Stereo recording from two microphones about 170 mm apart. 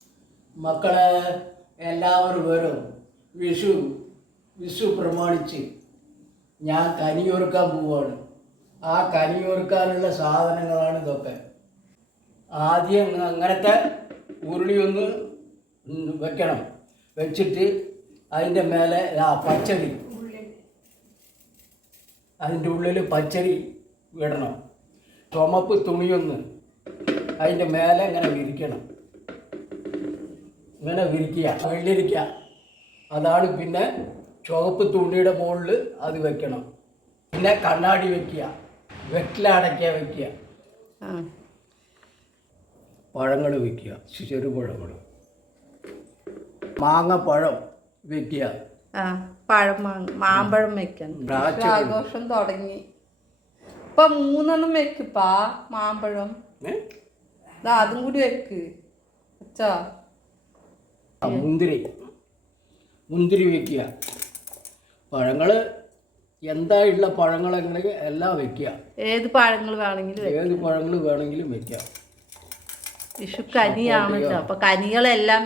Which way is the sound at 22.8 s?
15° left (ahead or behind).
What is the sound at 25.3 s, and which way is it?
A man's voice, 25° left (ahead or behind).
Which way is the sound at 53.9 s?
15° left (ahead or behind).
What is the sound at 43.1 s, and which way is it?
Speech, centre (ahead or behind).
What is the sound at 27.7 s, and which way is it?
A man's voice, 20° left (ahead or behind).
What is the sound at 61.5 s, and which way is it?
A woman's voice, 15° left (ahead or behind).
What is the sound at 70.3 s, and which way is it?
Speech, 30° left (ahead or behind).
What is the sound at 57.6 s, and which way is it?
A woman's voice, 15° left (ahead or behind).